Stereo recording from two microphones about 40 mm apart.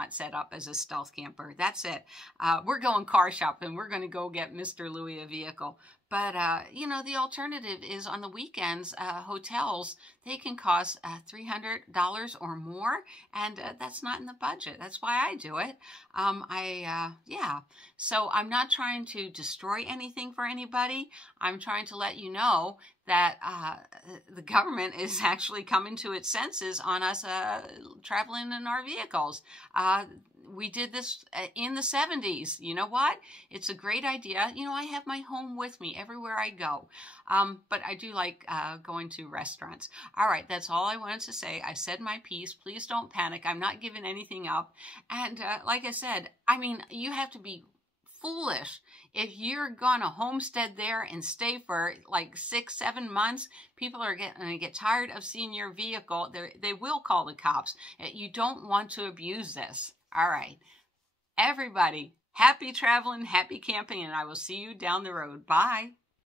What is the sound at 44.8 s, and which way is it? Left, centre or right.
A woman's voice, right.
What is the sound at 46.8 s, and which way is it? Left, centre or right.
A woman's voice, right.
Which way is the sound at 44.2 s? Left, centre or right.
Right.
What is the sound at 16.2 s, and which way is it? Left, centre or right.
A woman's voice, centre.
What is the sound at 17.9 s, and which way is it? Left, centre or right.
Speech, right.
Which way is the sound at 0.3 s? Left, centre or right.
Right.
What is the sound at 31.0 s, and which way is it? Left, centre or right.
A woman's voice, right.